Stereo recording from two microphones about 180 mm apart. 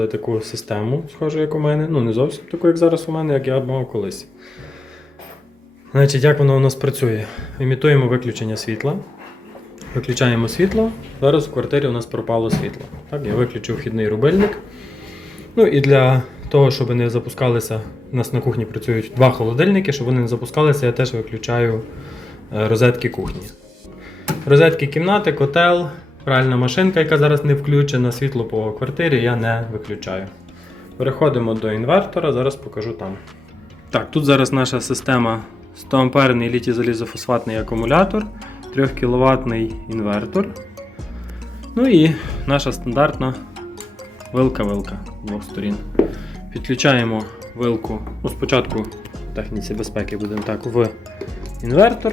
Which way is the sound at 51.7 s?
15° left (ahead or behind).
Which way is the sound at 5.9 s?
Centre (ahead or behind).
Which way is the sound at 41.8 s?
5° right (ahead or behind).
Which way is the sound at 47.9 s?
15° right (ahead or behind).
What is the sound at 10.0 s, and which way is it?
Speech, 5° right (ahead or behind).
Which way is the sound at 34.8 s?
Centre (ahead or behind).